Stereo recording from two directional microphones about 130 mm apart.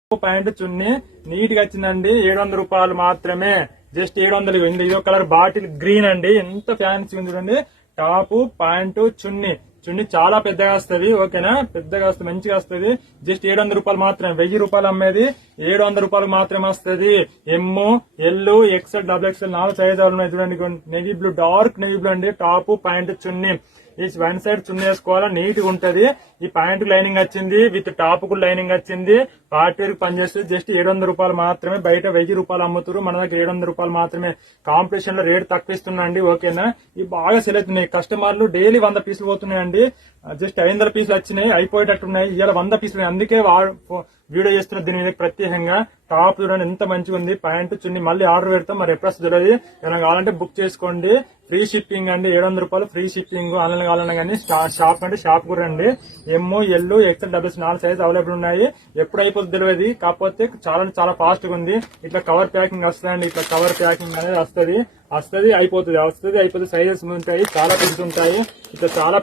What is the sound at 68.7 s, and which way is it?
Speech, 25° right (ahead or behind).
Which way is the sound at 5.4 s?
25° right (ahead or behind).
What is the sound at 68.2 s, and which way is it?
Speech, 40° right (ahead or behind).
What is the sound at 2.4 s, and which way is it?
Speech, 20° right (ahead or behind).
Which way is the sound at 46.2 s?
30° right (ahead or behind).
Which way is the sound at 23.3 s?
25° right (ahead or behind).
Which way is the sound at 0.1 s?
40° right (ahead or behind).